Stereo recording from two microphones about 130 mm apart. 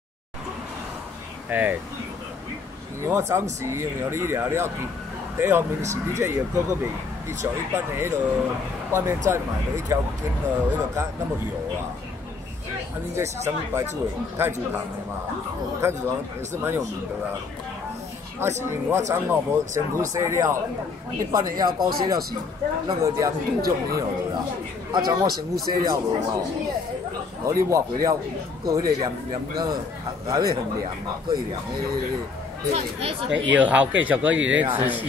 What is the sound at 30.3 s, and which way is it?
Speech, 25° right (ahead or behind).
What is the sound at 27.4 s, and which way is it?
Speech, 25° right (ahead or behind).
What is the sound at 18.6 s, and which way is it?
Speech, 20° right (ahead or behind).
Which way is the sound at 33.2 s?
10° right (ahead or behind).